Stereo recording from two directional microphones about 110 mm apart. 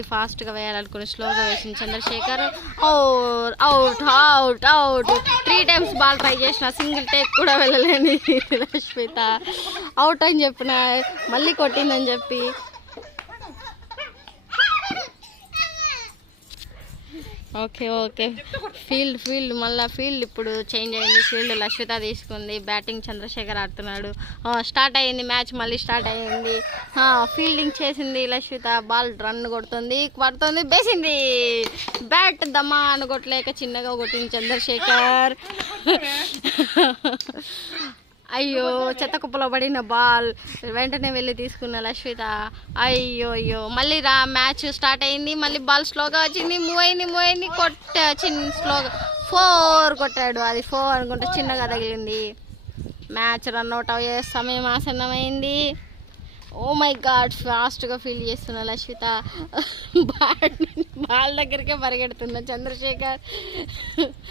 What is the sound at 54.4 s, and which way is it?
Speech, 45° right (ahead or behind).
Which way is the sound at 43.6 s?
Centre (ahead or behind).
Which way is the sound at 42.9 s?
15° right (ahead or behind).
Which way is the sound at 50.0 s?
30° right (ahead or behind).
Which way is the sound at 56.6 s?
55° right (ahead or behind).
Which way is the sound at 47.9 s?
5° right (ahead or behind).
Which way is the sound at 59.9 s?
55° right (ahead or behind).